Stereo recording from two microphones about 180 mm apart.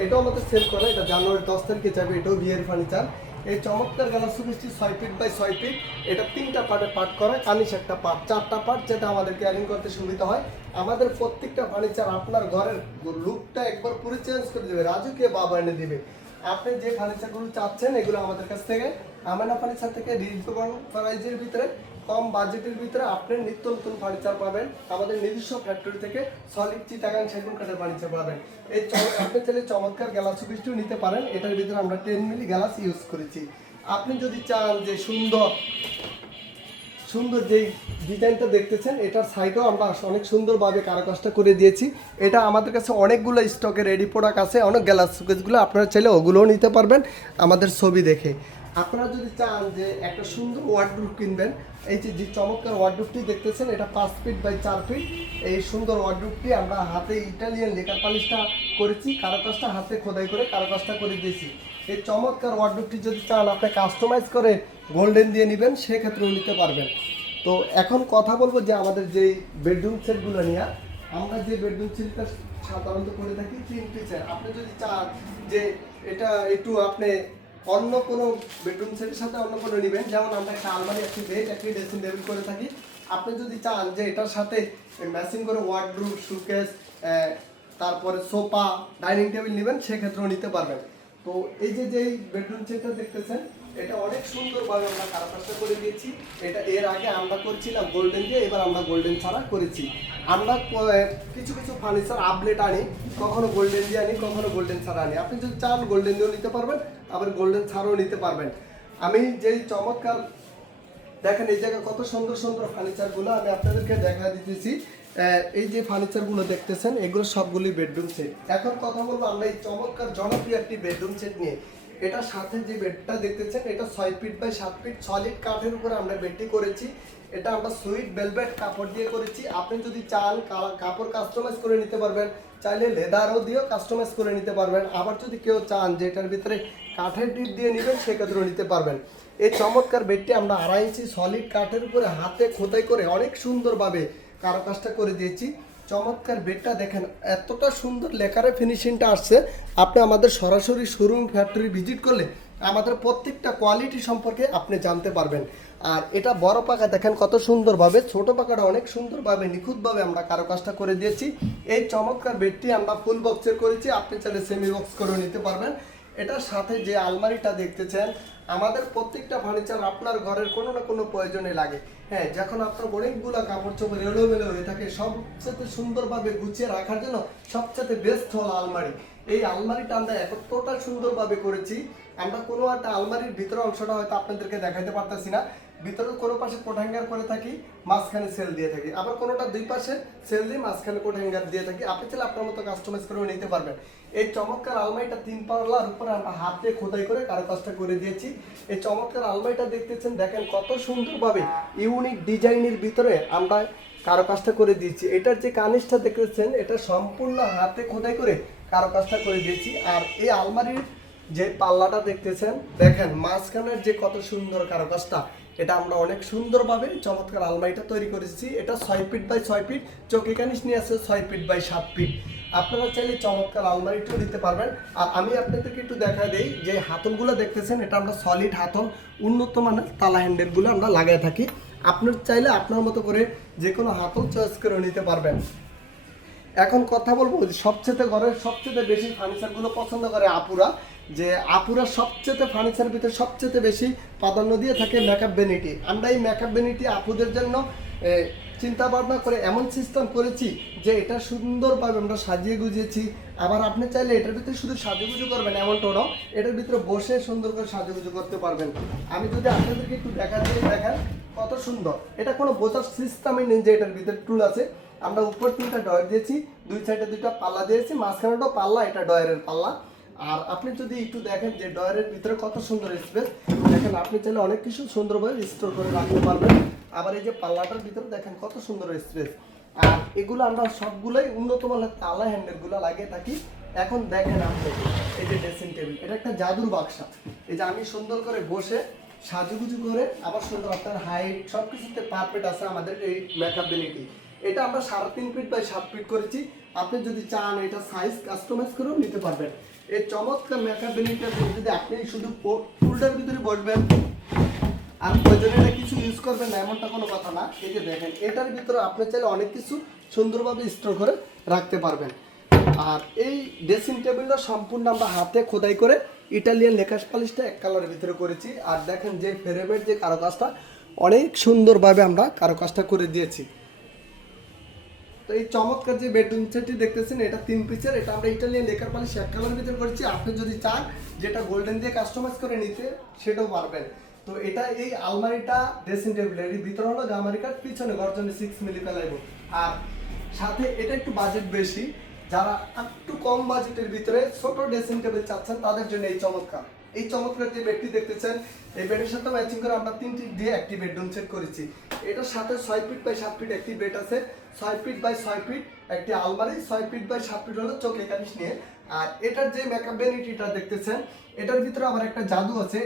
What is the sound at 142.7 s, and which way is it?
Speech, 50° left (ahead or behind).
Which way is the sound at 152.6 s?
50° left (ahead or behind).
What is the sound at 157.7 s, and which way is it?
Speech, 45° left (ahead or behind).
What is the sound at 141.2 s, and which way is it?
Speech, 60° left (ahead or behind).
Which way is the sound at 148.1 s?
55° left (ahead or behind).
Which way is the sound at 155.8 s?
30° left (ahead or behind).